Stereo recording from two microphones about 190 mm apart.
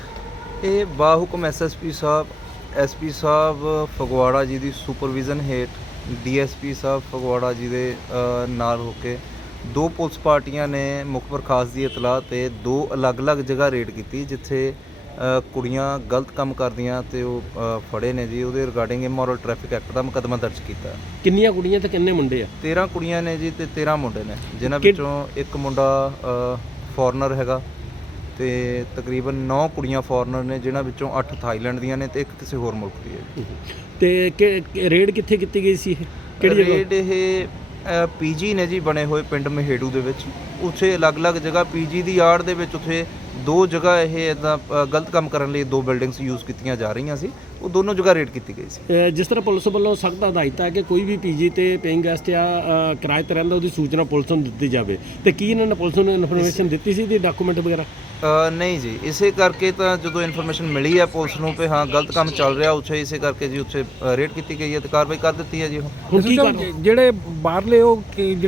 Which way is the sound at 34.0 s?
50° right (ahead or behind).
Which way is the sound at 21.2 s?
55° right (ahead or behind).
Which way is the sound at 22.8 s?
5° right (ahead or behind).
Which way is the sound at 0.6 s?
5° right (ahead or behind).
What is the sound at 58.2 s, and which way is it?
Speech, 5° right (ahead or behind).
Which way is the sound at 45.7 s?
5° right (ahead or behind).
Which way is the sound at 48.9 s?
50° right (ahead or behind).